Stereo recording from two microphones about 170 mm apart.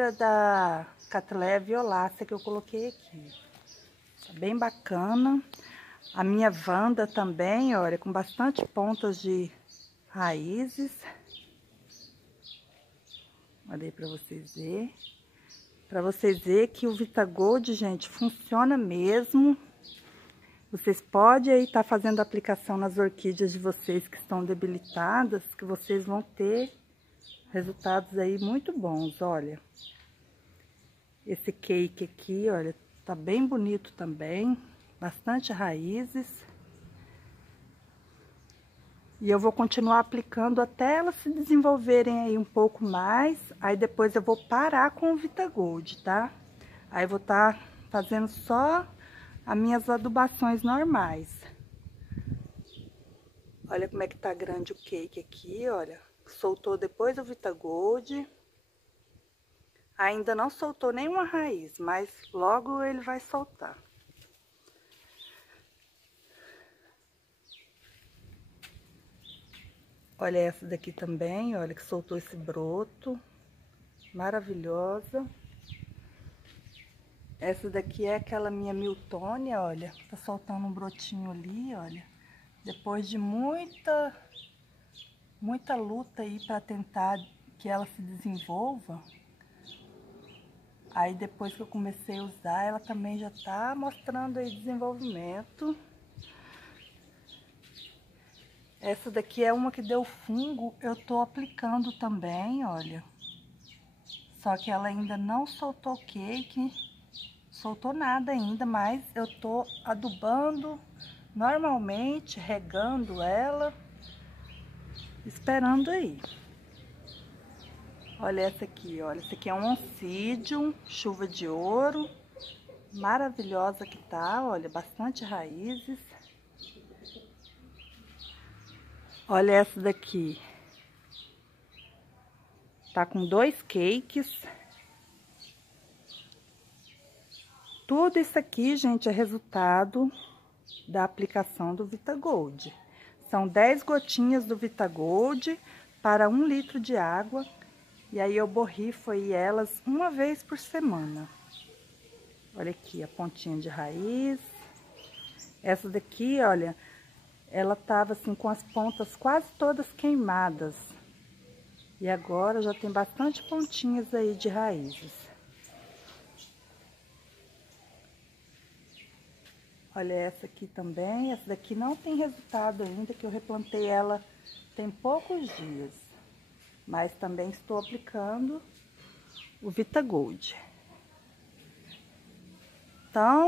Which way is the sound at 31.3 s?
10° right (ahead or behind).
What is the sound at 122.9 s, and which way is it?
A woman's voice, centre (ahead or behind).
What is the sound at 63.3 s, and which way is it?
Speech, 20° left (ahead or behind).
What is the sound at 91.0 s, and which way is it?
Speech, centre (ahead or behind).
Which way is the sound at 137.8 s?
15° left (ahead or behind).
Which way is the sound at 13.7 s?
10° right (ahead or behind).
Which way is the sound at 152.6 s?
5° left (ahead or behind).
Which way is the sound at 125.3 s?
10° left (ahead or behind).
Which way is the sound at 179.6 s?
5° right (ahead or behind).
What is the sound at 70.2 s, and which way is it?
Speech, centre (ahead or behind).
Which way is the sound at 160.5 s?
10° left (ahead or behind).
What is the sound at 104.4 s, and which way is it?
A woman's voice, centre (ahead or behind).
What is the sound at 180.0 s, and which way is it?
Speech, 10° left (ahead or behind).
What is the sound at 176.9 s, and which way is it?
Speech, 20° left (ahead or behind).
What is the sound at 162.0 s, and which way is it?
Speech, 10° left (ahead or behind).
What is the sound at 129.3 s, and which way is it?
A woman's voice, 5° left (ahead or behind).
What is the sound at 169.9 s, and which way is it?
Speech, 25° left (ahead or behind).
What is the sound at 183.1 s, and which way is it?
Speech, centre (ahead or behind).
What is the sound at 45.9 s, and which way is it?
A woman's voice, centre (ahead or behind).